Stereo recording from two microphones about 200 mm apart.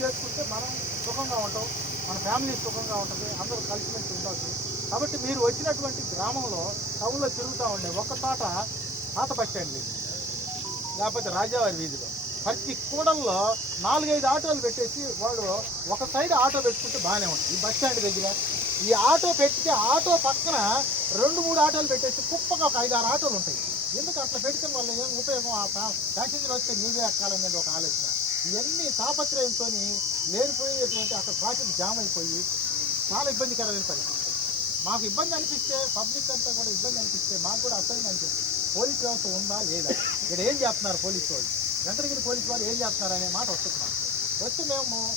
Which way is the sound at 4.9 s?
5° right (ahead or behind).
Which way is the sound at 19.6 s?
10° right (ahead or behind).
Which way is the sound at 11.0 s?
Centre (ahead or behind).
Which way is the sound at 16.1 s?
10° right (ahead or behind).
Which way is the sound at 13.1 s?
5° right (ahead or behind).